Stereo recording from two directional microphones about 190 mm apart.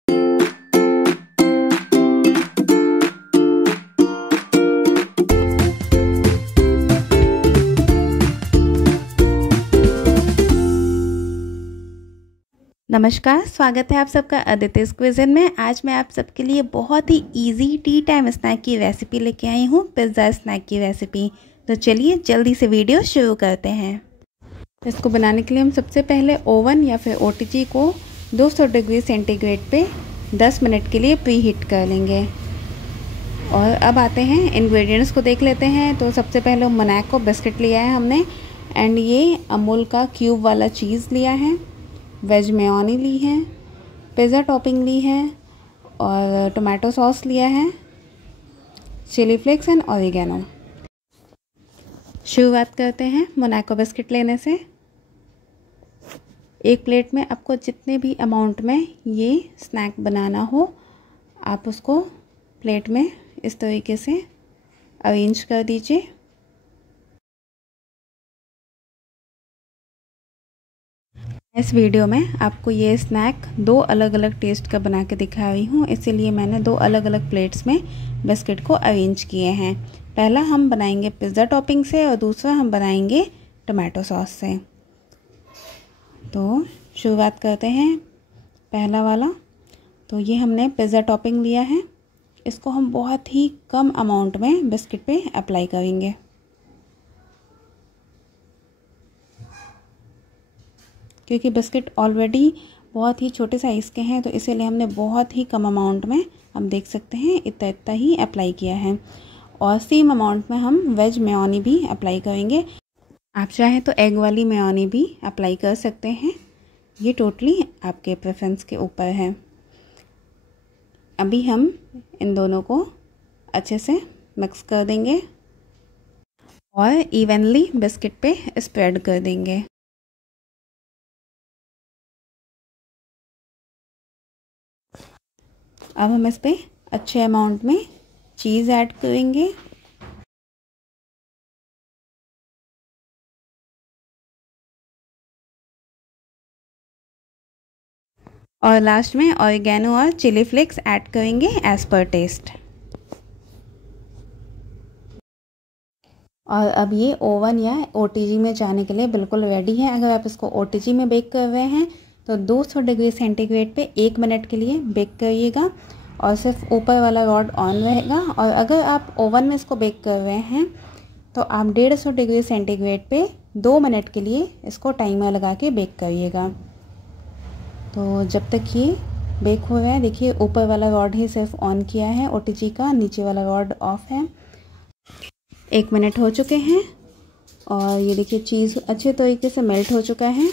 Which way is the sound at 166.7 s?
25° left (ahead or behind).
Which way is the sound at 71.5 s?
45° left (ahead or behind).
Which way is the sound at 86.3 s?
35° left (ahead or behind).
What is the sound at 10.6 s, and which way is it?
Music, centre (ahead or behind).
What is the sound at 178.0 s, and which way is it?
A woman's voice, 25° left (ahead or behind).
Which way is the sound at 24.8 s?
35° left (ahead or behind).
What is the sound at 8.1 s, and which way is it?
Music, centre (ahead or behind).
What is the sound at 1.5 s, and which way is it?
Music, 15° left (ahead or behind).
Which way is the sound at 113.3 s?
45° left (ahead or behind).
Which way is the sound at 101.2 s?
30° left (ahead or behind).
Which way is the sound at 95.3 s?
35° left (ahead or behind).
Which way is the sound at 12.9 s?
50° left (ahead or behind).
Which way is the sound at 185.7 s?
40° left (ahead or behind).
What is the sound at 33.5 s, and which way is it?
A woman's voice, 40° left (ahead or behind).